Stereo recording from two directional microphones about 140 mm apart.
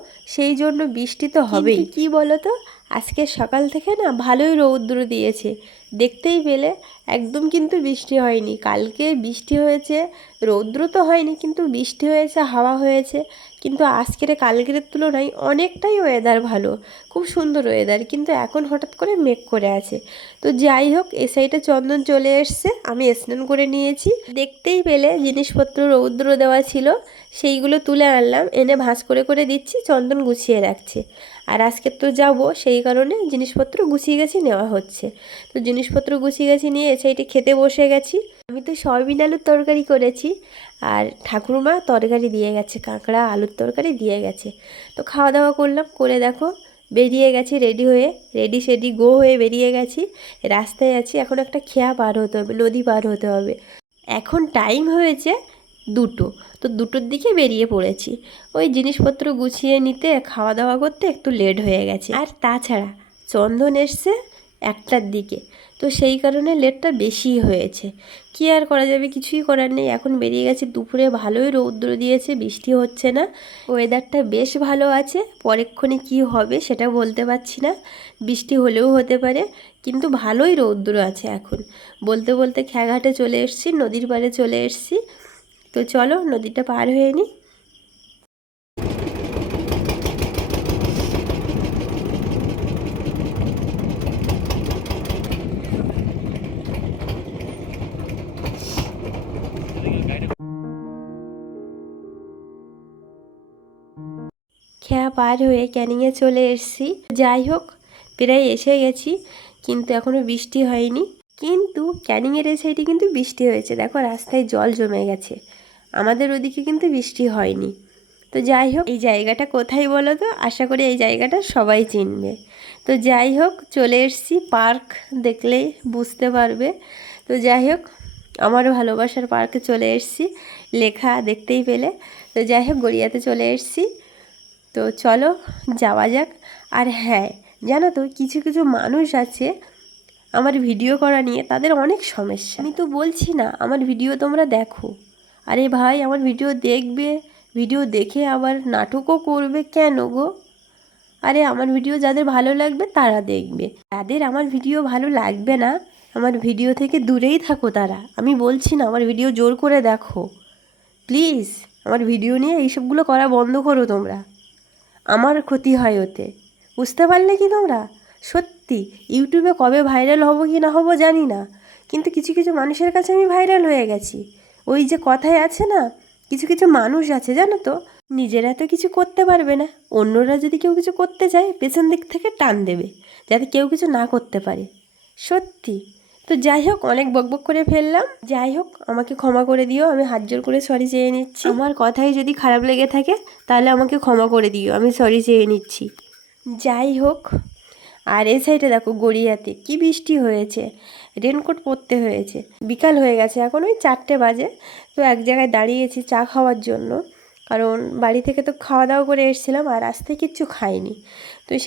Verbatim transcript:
সেই জন্য বৃষ্টি তো হবেই। কি বলো তো, আজকে সকাল থেকে না ভালোই রৌদ্র দিয়েছে, দেখতেই পেলে একদম কিন্তু বৃষ্টি হয়নি। কালকে বৃষ্টি হয়েছে, রৌদ্র তো হয়নি কিন্তু বৃষ্টি হয়েছে, হাওয়া হয়েছে। কিন্তু আজকের কালকের তুলনায় অনেকটাই ওয়েদার ভালো, খুব সুন্দর ওয়েদার। কিন্তু এখন হঠাৎ করে মেঘ করে আছে। তো যাই হোক, এ সাইডে চন্দন চলে এসছে, আমি স্নান করে নিয়েছি। দেখতেই পেলে জিনিসপত্র রৌদ্র দেওয়া ছিল, সেইগুলো তুলে আনলাম, এনে ভাঁজ করে করে দিচ্ছি, চন্দন গুছিয়ে রাখছে। আর আজকে তো যাবো, সেই কারণে জিনিসপত্র গুছিয়ে গেছি নেওয়া হচ্ছে। তো জিনিসপত্র গুছিয়ে গেছি নিয়ে সেইটি খেতে বসে গেছি। আমি তো সয়াবিন আলুর তরকারি করেছি, আর ঠাকুরমা তরকারি দিয়ে গেছে, কাঁকড়া আলুর তরকারি দিয়ে গেছে। তো খাওয়া দাওয়া করলাম, করে দেখো বেরিয়ে গেছি রেডি হয়ে, রেডি সেডি গো হয়ে বেরিয়ে গেছি। রাস্তায় আছি, এখন একটা খেয়া পার হতে হবে, নদী পার হতে হবে। এখন টাইম হয়েছে দুটো, তো দুটোর দিকে বেরিয়ে পড়েছি। ওই জিনিসপত্র গুছিয়ে নিতে, খাওয়া দাওয়া করতে একটু লেট হয়ে গেছে। আর তাছাড়া চন্দন এসছে একটার দিকে, তো সেই কারণে লেটটা বেশি হয়েছে। কি আর করা যাবে, কিছুই করার নেই। এখন বেরিয়ে গেছি, দুপুরে ভালোই রৌদ্র দিয়েছে, বৃষ্টি হচ্ছে না, ওয়েদারটা বেশ ভালো আছে। পরেক্ষণে কি হবে সেটা বলতে পারছি না, বৃষ্টি হলেও হতে পারে, কিন্তু ভালোই রৌদ্র আছে এখন। বলতে বলতে খেয়াঘাটে চলে এসেছি, নদীর পাড়ে চলে এসেছি। তো চলো নদীটা পার হয়ে নিই। খেয়া পার হয়ে ক্যানিংয়ে চলে এসেছি। যাই হোক, প্রায় এসে গেছি, কিন্তু এখনও বৃষ্টি হয়নি। কিন্তু ক্যানিংয়ের এই সাইডে কিন্তু বৃষ্টি হয়েছে, দেখো রাস্তায় জল জমে গেছে। আমাদের ওদিকে কিন্তু বৃষ্টি হয়নি। তো যাই হোক, এই জায়গাটা কোথায় বলো তো? আশা করি এই জায়গাটা সবাই চিনবে। তো যাই হোক, চলে এসেছি, পার্ক দেখলেই বুঝতে পারবে। তো যাই হোক, আমার ভালোবাসার পার্কে চলে এসেছি, লেখা দেখতেই পেলে। তো যাই হোক, গড়িয়াতে চলে এসেছি। তো চলো যাওয়া যাক। আর হ্যাঁ, জানো তো কিছু কিছু মানুষ আছে আমার ভিডিও করা নিয়ে, তাদের অনেক সমস্যা। আমি তো বলছি না আমার ভিডিও তোমরা দেখো, আরে ভাই আমার ভিডিও দেখবে, ভিডিও দেখে আবার নাটকও করবে, কেন গো? আরে আমার ভিডিও যাদের ভালো লাগবে তারা দেখবে, যাদের আমার ভিডিও ভালো লাগবে না আমার ভিডিও থেকে দূরেই থাকো তারা। আমি বলছি না আমার ভিডিও জোর করে দেখো, প্লিজ আমার ভিডিও নিয়ে এইসবগুলো করা বন্ধ করো তোমরা, আমার ক্ষতি হয় ওতে, বুঝতে পারলে কি তোমরা? সত্যি ইউটিউবে কবে ভাইরাল হব কি না হব জানি না, কিন্তু কিছু কিছু মানুষের কাছে আমি ভাইরাল হয়ে গেছি। ওই যে কথায় আছে না, কিছু কিছু মানুষ আছে জানো তো, নিজেরা তো কিছু করতে পারবে না, অন্যরা যদি কেউ কিছু করতে চায় পেছন দিক থেকে টান দেবে যাতে কেউ কিছু না করতে পারে। সত্যি। তো যাই হোক, অনেক বকবক করে ফেললাম। যাই হোক, আমাকে ক্ষমা করে দিও, আমি হাত জোর করে সরি চেয়ে নিচ্ছি। আমার কথাই যদি খারাপ লেগে থাকে তাহলে আমাকে ক্ষমা করে দিও, আমি সরি চেয়ে নিচ্ছি। যাই হোক, আর এই সাইডে দেখো গড়িয়াতে কি বৃষ্টি হয়েছে, রেনকোট পরতে হয়েছে। বিকাল হয়ে গেছে, এখন ওই চারটে বাজে। তো এক জায়গায় দাঁড়িয়েছি চা খাওয়ার জন্য, কারণ বাড়ি থেকে তো খাওয়া দাওয়া করে এসেছিলাম আর রাস্তায় কিচ্ছু খাইনি। তো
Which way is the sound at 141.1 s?
40° right (ahead or behind).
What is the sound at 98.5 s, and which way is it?
Vehicle, 45° left (ahead or behind).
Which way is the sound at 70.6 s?
35° right (ahead or behind).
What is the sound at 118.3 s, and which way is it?
A woman's voice, 30° right (ahead or behind).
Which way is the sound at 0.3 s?
30° right (ahead or behind).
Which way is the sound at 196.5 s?
45° right (ahead or behind).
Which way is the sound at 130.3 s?
25° right (ahead or behind).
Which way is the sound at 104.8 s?
40° right (ahead or behind).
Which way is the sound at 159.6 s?
25° right (ahead or behind).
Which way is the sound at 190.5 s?
50° right (ahead or behind).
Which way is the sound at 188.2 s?
45° right (ahead or behind).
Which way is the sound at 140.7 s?
45° right (ahead or behind).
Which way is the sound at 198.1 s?
35° right (ahead or behind).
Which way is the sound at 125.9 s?
25° right (ahead or behind).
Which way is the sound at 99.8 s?
75° left (ahead or behind).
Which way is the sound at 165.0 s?
25° right (ahead or behind).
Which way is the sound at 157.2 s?
45° right (ahead or behind).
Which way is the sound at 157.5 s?
35° right (ahead or behind).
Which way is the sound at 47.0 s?
35° right (ahead or behind).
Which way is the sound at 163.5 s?
20° right (ahead or behind).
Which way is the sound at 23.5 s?
30° right (ahead or behind).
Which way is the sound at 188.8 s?
30° right (ahead or behind).